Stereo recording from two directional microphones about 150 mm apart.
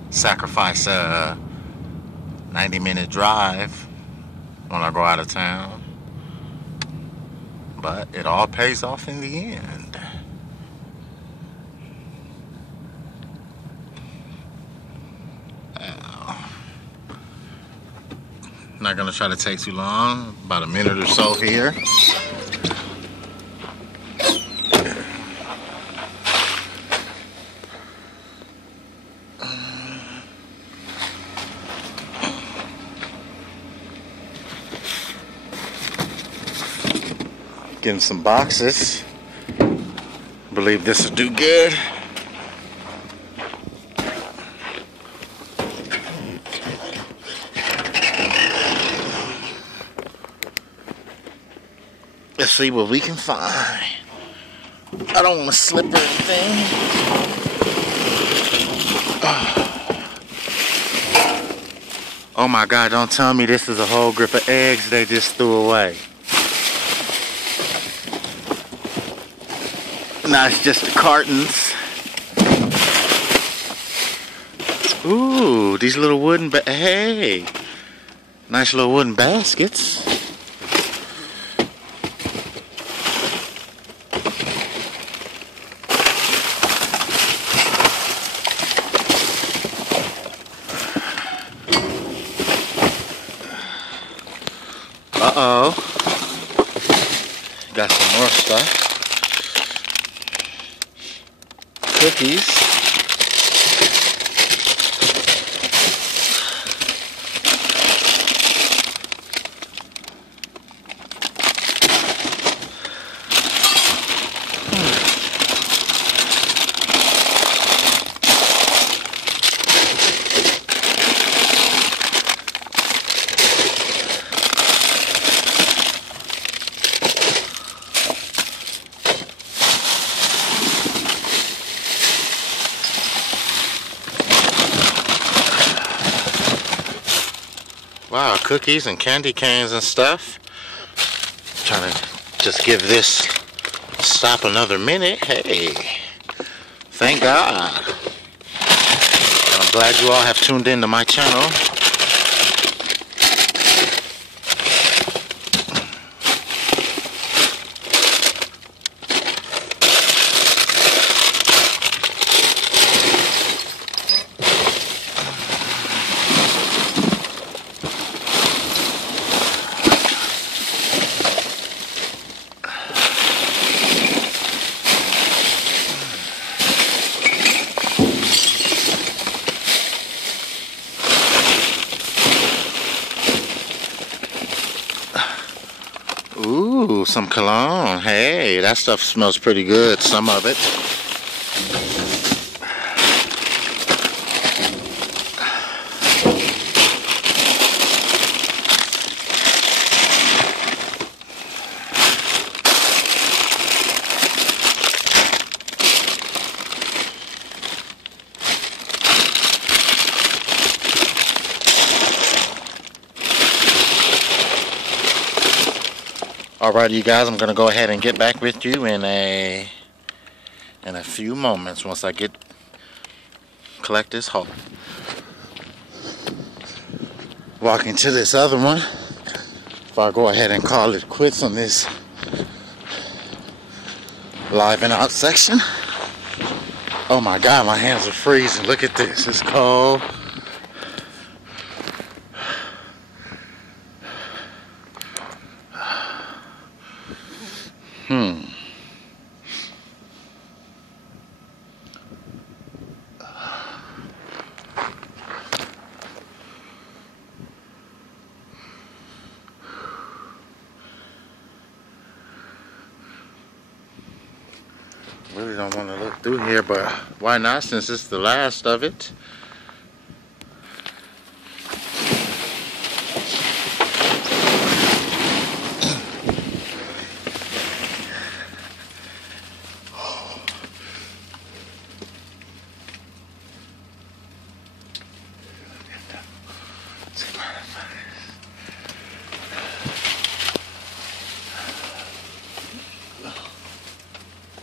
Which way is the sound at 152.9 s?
90° right.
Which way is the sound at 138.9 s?
5° right (ahead or behind).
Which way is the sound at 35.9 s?
20° right (ahead or behind).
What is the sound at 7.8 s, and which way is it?
Speech, 10° right (ahead or behind).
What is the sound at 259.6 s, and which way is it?
Wheeze, centre (ahead or behind).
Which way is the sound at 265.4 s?
15° left (ahead or behind).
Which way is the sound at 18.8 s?
5° right (ahead or behind).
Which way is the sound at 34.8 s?
5° right (ahead or behind).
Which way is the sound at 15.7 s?
Centre (ahead or behind).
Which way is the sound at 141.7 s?
5° right (ahead or behind).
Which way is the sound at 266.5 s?
10° left (ahead or behind).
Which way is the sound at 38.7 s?
5° right (ahead or behind).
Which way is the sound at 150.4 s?
5° right (ahead or behind).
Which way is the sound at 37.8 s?
20° right (ahead or behind).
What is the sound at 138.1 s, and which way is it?
Speech, 10° left (ahead or behind).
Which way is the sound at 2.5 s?
15° right (ahead or behind).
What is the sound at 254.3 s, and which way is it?
Walk, 30° right (ahead or behind).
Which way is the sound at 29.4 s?
30° right (ahead or behind).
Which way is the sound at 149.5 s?
10° left (ahead or behind).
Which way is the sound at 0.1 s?
15° right (ahead or behind).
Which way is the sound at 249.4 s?
20° left (ahead or behind).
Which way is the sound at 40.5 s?
10° right (ahead or behind).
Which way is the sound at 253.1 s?
30° left (ahead or behind).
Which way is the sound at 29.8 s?
15° right (ahead or behind).